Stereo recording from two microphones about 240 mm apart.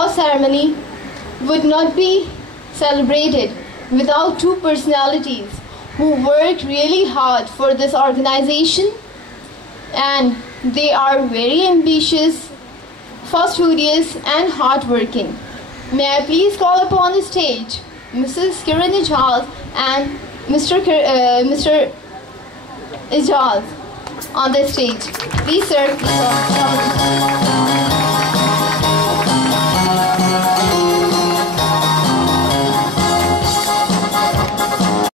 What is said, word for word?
Our ceremony would not be celebrated without two personalities who worked really hard for this organization, and they are very ambitious, fastidious and hardworking. May I please call upon the stage Missus Kiran Ijaz and Mister Uh, Mister Ijaz on the stage. Please, sir.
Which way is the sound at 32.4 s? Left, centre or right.
Centre.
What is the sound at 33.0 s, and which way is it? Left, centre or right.
Music, left.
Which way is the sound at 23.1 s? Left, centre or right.
Centre.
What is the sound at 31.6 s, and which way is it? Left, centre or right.
Music, left.